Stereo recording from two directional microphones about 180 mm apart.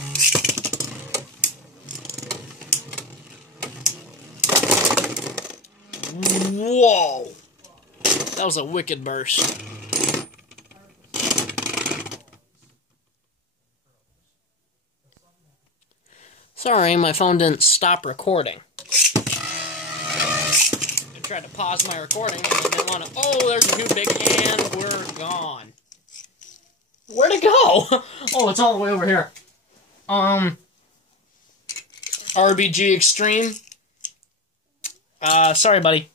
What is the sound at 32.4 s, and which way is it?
Speech, 40° left (ahead or behind).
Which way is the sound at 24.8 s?
40° left (ahead or behind).